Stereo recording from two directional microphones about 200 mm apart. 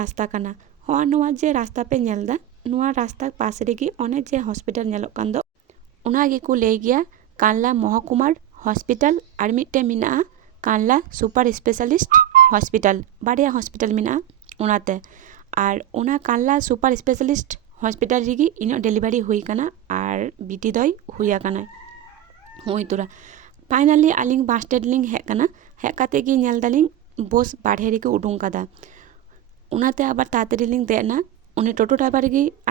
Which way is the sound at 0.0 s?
40° right (ahead or behind).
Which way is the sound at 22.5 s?
25° right (ahead or behind).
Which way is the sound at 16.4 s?
40° right (ahead or behind).